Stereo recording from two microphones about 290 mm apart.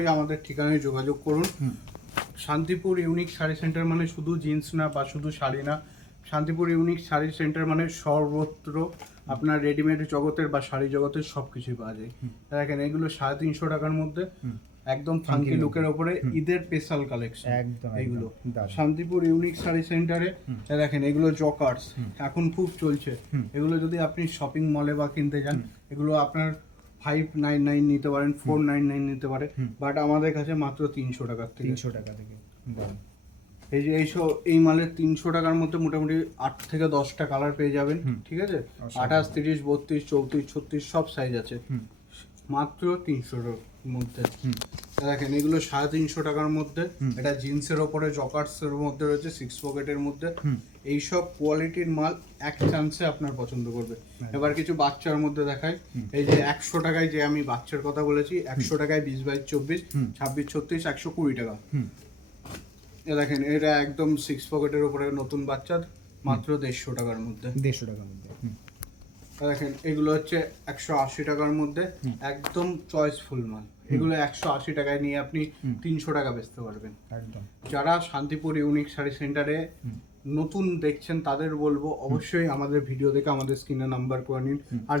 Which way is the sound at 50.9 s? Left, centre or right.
Centre.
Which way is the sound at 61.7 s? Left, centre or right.
Right.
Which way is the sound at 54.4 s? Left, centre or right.
Centre.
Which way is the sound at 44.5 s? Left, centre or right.
Right.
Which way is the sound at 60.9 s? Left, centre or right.
Centre.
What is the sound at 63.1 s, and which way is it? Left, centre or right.
Speech, centre.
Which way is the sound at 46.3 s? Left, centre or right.
Centre.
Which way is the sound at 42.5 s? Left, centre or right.
Centre.